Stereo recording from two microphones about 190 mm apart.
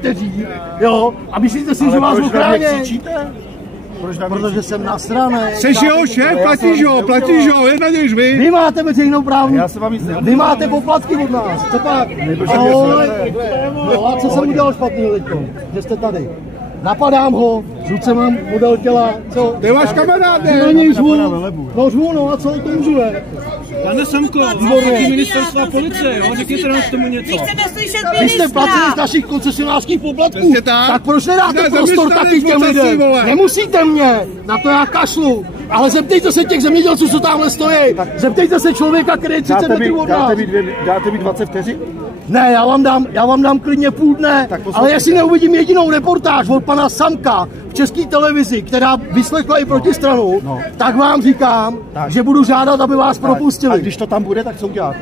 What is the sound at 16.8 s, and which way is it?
A man's voice, 20° right (ahead or behind).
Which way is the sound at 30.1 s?
50° right (ahead or behind).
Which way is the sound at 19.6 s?
70° right (ahead or behind).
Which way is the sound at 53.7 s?
Centre (ahead or behind).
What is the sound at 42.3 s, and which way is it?
A man's voice, 20° right (ahead or behind).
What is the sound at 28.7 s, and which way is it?
Speech, centre (ahead or behind).